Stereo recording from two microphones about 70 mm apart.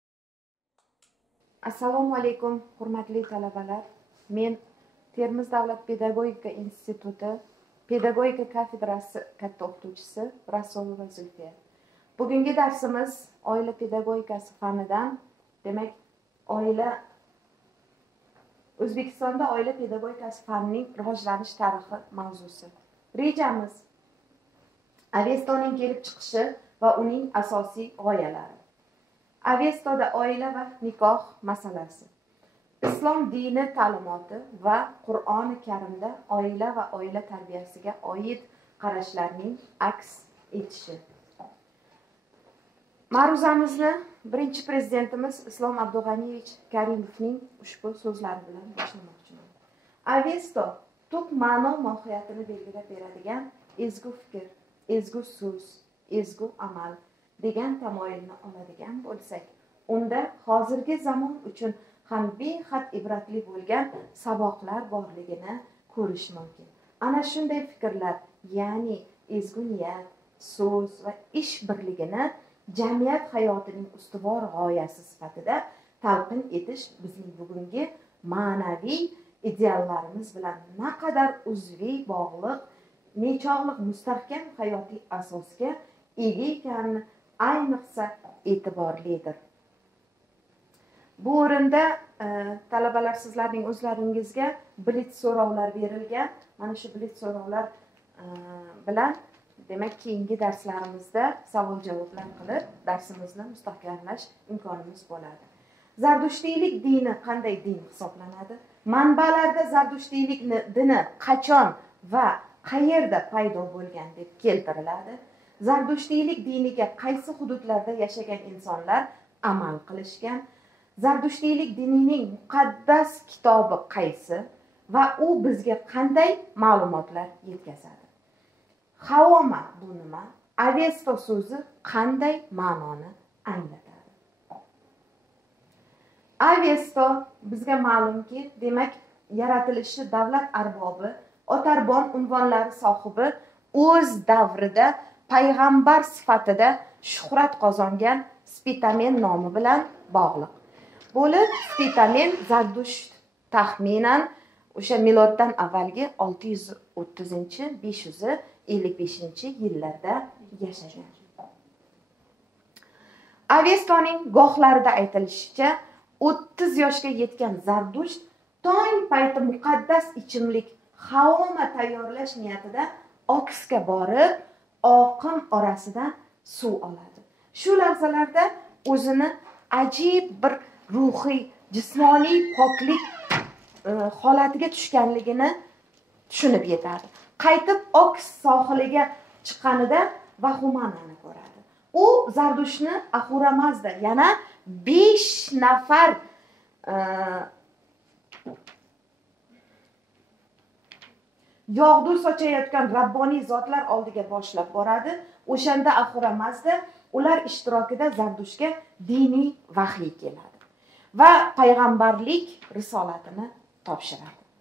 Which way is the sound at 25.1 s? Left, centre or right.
Right.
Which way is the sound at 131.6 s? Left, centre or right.
Right.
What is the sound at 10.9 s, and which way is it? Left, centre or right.
A woman's voice, right.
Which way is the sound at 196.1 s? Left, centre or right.
Right.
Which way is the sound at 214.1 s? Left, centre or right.
Right.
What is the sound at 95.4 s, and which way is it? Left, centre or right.
A woman's voice, right.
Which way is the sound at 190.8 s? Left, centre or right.
Right.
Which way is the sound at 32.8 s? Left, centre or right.
Right.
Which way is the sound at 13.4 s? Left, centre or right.
Right.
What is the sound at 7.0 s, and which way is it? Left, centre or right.
A woman's voice, right.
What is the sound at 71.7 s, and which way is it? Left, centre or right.
A woman's voice, right.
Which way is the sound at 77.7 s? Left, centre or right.
Right.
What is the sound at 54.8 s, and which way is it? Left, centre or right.
Speech, right.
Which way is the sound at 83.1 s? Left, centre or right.
Right.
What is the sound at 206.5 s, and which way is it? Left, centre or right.
A woman's voice, right.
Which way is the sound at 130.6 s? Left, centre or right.
Right.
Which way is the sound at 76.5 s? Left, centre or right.
Right.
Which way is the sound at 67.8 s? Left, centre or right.
Right.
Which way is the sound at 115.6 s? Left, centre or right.
Right.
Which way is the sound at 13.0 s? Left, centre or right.
Right.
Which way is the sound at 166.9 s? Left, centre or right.
Right.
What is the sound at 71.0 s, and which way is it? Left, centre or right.
A woman's voice, right.